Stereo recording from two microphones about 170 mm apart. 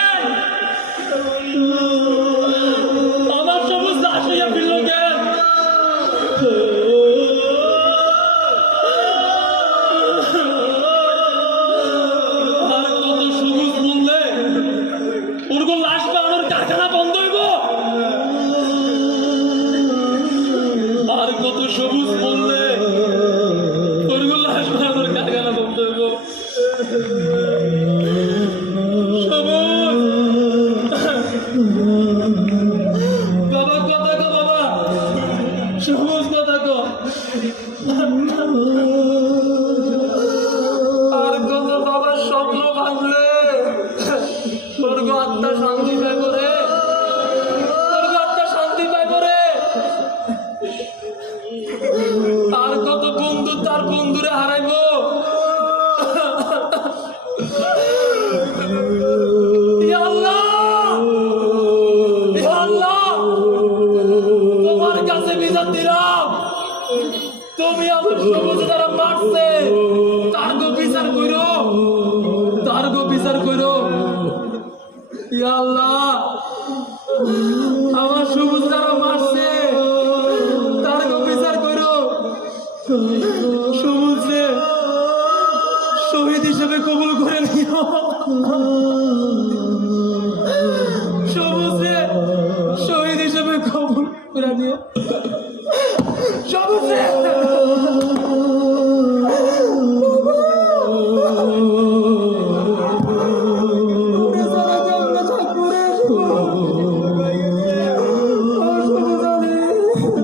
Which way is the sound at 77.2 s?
65° right (ahead or behind).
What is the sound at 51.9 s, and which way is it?
Music, 60° right (ahead or behind).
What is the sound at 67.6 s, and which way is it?
Music, 60° right (ahead or behind).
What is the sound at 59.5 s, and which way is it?
Singing, 60° right (ahead or behind).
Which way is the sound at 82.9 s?
65° right (ahead or behind).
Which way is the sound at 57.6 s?
60° right (ahead or behind).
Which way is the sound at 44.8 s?
65° right (ahead or behind).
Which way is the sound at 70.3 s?
60° right (ahead or behind).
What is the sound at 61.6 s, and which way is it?
Chant, 60° right (ahead or behind).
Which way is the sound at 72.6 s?
70° right (ahead or behind).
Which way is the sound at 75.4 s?
65° right (ahead or behind).